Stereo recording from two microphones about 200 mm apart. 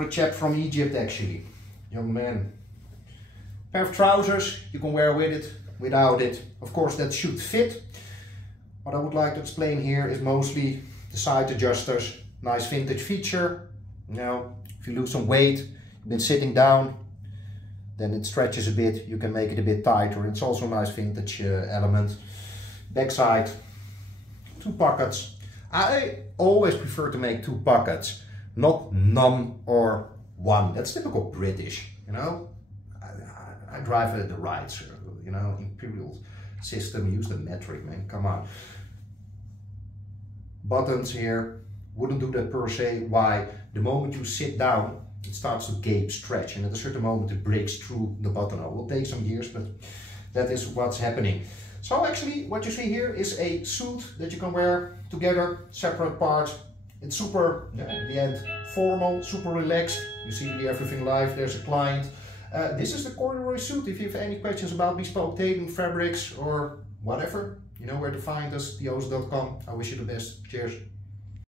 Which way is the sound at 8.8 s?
15° left (ahead or behind).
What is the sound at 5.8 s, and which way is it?
Speech, 15° left (ahead or behind).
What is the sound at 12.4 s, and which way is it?
Speech, 15° left (ahead or behind).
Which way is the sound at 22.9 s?
15° left (ahead or behind).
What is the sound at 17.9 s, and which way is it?
Speech, 15° left (ahead or behind).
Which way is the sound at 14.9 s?
15° left (ahead or behind).